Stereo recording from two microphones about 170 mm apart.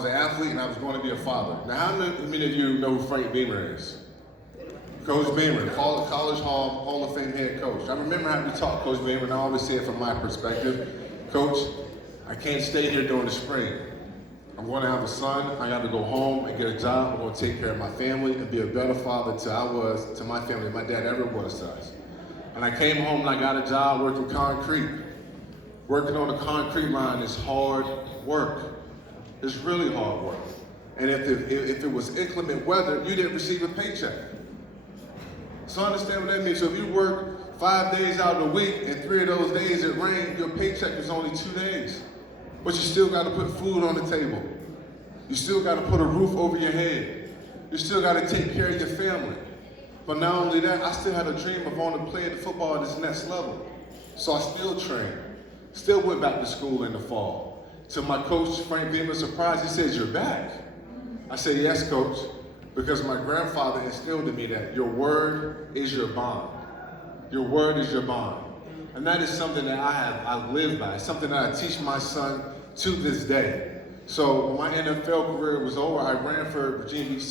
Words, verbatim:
an athlete and I was going to be a father. Now, how many of you know who Frank Beamer is? Coach Beamer, College Hall, Hall of Fame head coach. I remember having to talk to Coach Beamer, and I always say it from my perspective. Coach, I can't stay here during the spring. I'm going to have a son. I got to go home and get a job. I'm going to take care of my family and be a better father to I was, to my family, my dad ever was to us. And I came home and I got a job working concrete. Working on a concrete line is hard work. It's really hard work. And if it, if it was inclement weather, you didn't receive a paycheck. So understand what that means. So if you work five days out of the week and three of those days it rained, your paycheck is only two days. But you still got to put food on the table. You still got to put a roof over your head. You still got to take care of your family. But not only that, I still had a dream of wanting to play the football at this next level. So I still trained. Still went back to school in the fall. To my coach, Frank Beamer, surprised, he says, "You're back." I said, "Yes, coach, because my grandfather instilled in me that your word is your bond. Your word is your bond." And that is something that I have, I live by. It's something that I teach my son to this day. So when my N F L career was over, I ran for Virginia Beach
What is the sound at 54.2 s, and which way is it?
A man's voice, 20° left (ahead or behind).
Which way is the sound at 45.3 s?
20° left (ahead or behind).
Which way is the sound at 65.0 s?
25° left (ahead or behind).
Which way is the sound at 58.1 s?
20° left (ahead or behind).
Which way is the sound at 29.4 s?
20° left (ahead or behind).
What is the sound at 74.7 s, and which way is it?
A man's voice, 25° left (ahead or behind).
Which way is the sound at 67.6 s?
20° left (ahead or behind).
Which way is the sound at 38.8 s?
20° left (ahead or behind).